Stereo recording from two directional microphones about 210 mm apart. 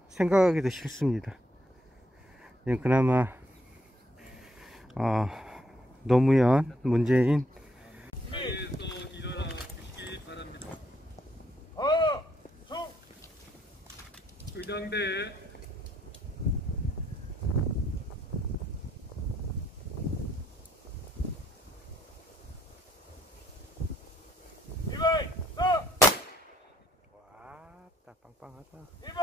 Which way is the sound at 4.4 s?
Centre (ahead or behind).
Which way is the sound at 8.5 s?
55° left (ahead or behind).